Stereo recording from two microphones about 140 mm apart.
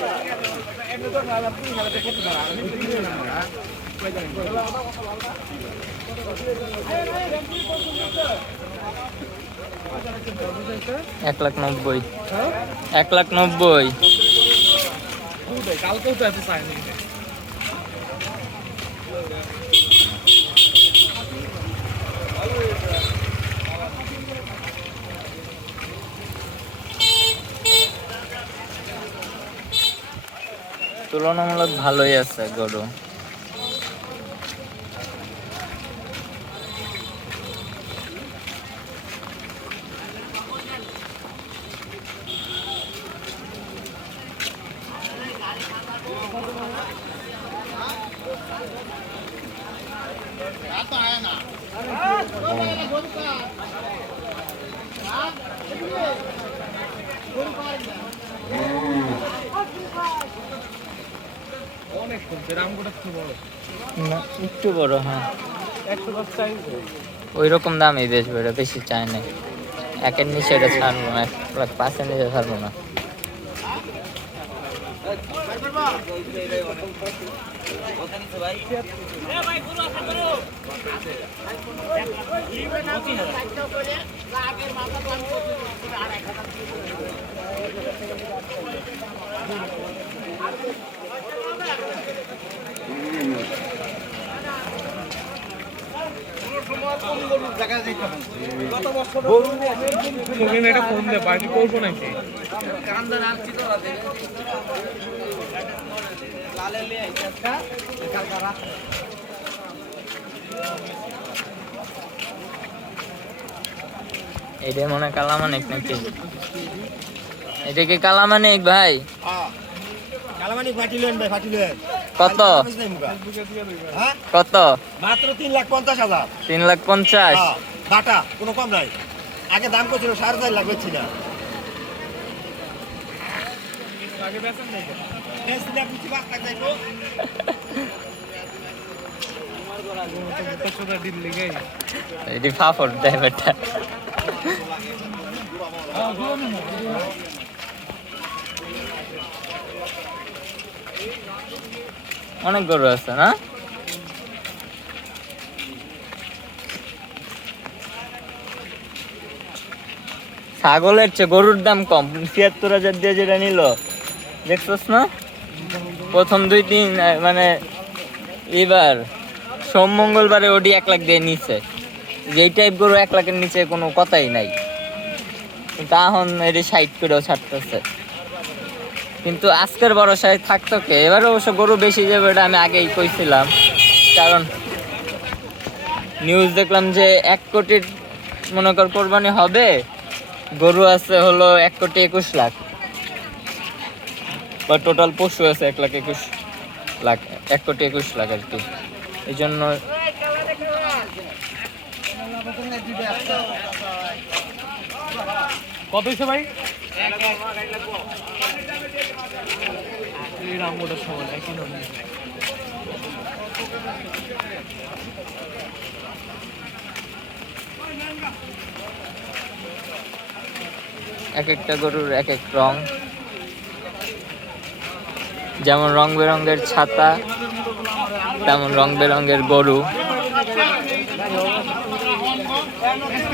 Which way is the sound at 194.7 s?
45° right (ahead or behind).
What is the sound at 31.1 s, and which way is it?
Speech, 30° right (ahead or behind).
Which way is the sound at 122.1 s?
25° right (ahead or behind).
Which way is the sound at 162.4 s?
10° right (ahead or behind).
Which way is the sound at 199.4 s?
25° right (ahead or behind).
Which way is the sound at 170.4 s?
40° right (ahead or behind).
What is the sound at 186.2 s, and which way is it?
Speech, 50° right (ahead or behind).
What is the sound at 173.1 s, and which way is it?
Speech, 20° right (ahead or behind).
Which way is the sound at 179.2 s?
35° right (ahead or behind).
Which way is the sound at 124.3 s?
20° right (ahead or behind).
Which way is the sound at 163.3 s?
10° right (ahead or behind).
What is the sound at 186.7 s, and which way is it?
Speech, 35° right (ahead or behind).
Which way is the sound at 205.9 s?
Centre (ahead or behind).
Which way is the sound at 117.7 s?
25° right (ahead or behind).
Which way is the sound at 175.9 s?
30° right (ahead or behind).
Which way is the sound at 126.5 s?
25° right (ahead or behind).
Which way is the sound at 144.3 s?
40° right (ahead or behind).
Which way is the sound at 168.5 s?
40° right (ahead or behind).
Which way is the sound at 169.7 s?
25° right (ahead or behind).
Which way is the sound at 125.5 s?
90° right.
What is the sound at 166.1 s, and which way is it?
Speech, 35° right (ahead or behind).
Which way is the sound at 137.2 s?
40° right (ahead or behind).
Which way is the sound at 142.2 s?
30° right (ahead or behind).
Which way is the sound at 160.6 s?
20° right (ahead or behind).